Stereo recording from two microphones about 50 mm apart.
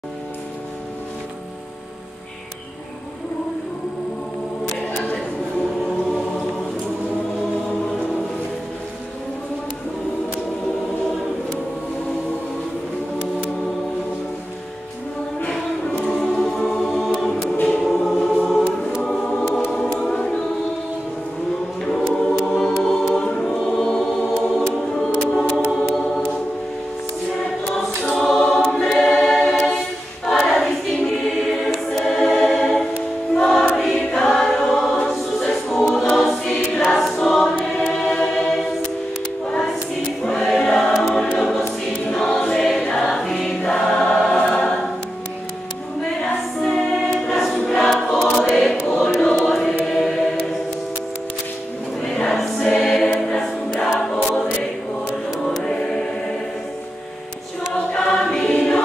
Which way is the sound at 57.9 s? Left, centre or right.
Centre.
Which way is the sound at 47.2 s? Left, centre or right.
Centre.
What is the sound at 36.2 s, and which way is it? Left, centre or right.
Choir, centre.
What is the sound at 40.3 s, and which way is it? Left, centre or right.
Choir, centre.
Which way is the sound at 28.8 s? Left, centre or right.
Centre.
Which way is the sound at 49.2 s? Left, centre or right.
Left.